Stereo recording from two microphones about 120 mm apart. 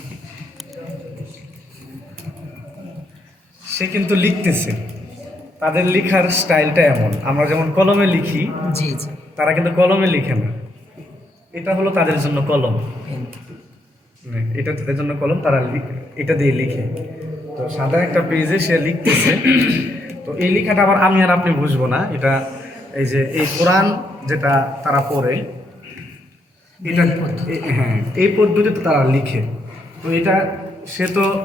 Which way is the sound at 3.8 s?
20° right (ahead or behind).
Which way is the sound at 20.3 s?
10° right (ahead or behind).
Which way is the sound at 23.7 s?
25° right (ahead or behind).